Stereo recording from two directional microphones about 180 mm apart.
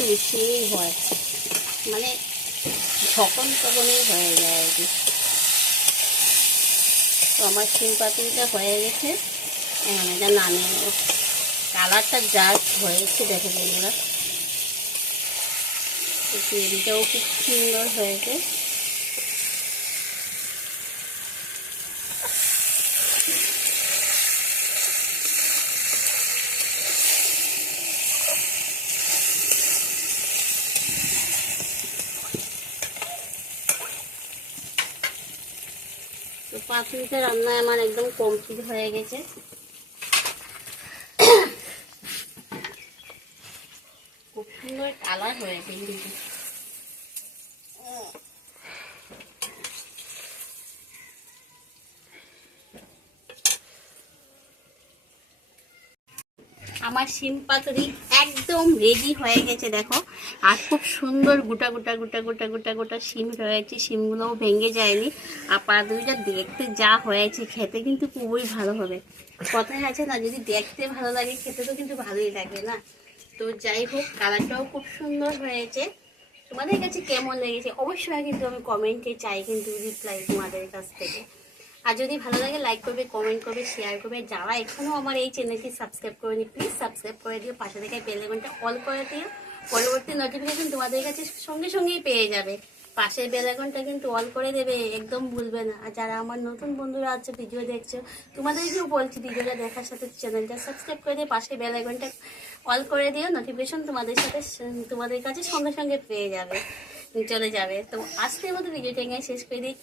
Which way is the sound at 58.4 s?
5° right (ahead or behind).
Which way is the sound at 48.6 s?
5° right (ahead or behind).